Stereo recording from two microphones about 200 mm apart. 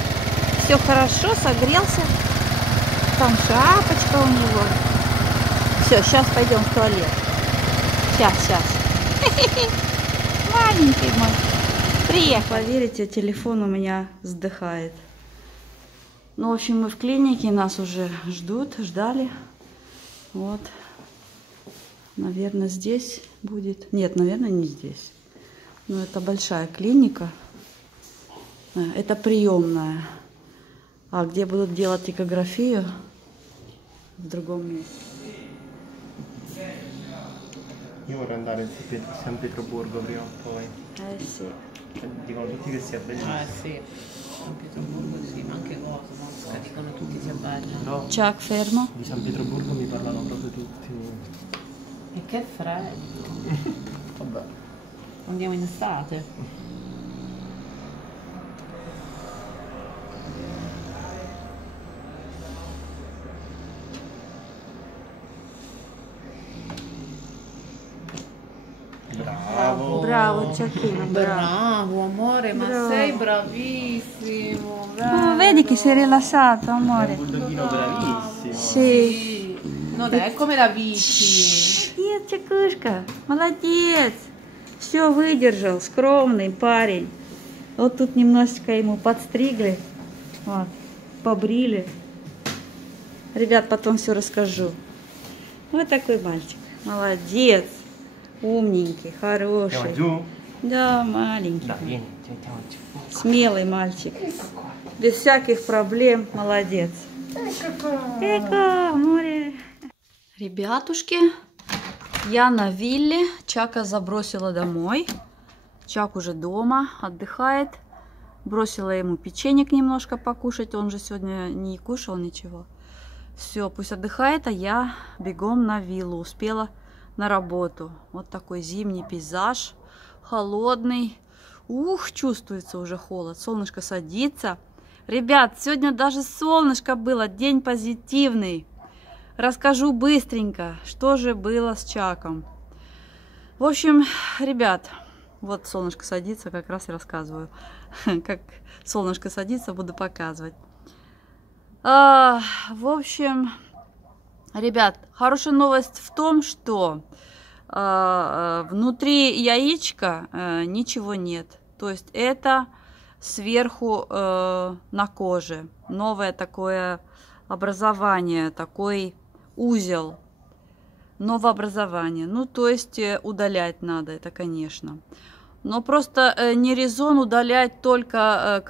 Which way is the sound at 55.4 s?
30° right (ahead or behind).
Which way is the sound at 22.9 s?
35° right (ahead or behind).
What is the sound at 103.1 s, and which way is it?
A woman's voice, 30° right (ahead or behind).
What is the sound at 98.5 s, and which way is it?
A woman's voice, 20° right (ahead or behind).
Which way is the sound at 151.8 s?
5° right (ahead or behind).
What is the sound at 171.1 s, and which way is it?
Speech, 10° right (ahead or behind).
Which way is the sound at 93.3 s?
20° right (ahead or behind).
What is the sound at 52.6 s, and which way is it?
A woman's voice, 25° right (ahead or behind).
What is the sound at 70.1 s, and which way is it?
Speech, 10° left (ahead or behind).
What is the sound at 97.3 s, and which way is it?
A woman's voice, 35° right (ahead or behind).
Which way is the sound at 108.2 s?
5° right (ahead or behind).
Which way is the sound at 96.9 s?
20° right (ahead or behind).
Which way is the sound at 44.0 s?
Centre (ahead or behind).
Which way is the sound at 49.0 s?
30° left (ahead or behind).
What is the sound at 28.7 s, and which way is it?
A woman's voice, 25° right (ahead or behind).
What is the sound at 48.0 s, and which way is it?
A woman's voice, 30° right (ahead or behind).